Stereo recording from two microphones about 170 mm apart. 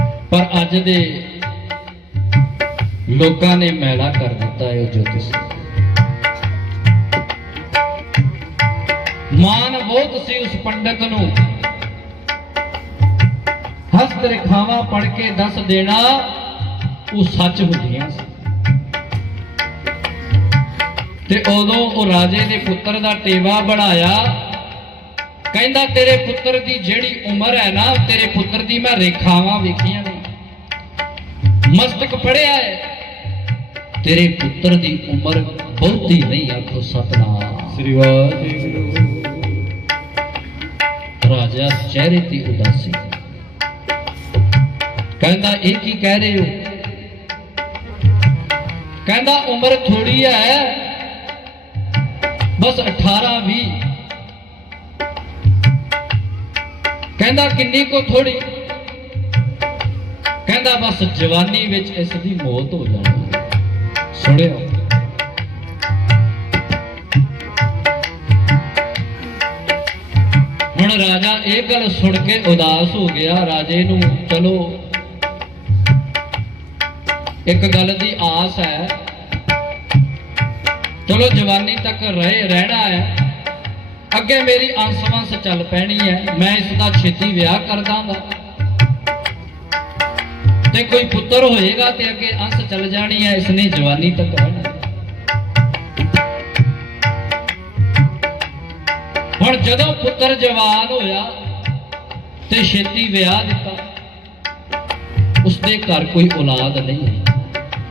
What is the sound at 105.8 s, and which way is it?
A man's voice, 60° right (ahead or behind).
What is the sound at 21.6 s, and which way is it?
A man's voice, 65° right (ahead or behind).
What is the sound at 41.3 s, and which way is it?
A man's voice, 60° right (ahead or behind).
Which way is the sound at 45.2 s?
60° right (ahead or behind).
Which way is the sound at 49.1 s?
60° right (ahead or behind).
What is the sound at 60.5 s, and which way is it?
A man's voice, 60° right (ahead or behind).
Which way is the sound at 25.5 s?
60° right (ahead or behind).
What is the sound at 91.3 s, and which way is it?
A man's voice, 60° right (ahead or behind).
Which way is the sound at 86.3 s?
60° right (ahead or behind).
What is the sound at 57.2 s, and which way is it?
A man's voice, 60° right (ahead or behind).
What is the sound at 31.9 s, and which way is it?
A man's voice, 65° right (ahead or behind).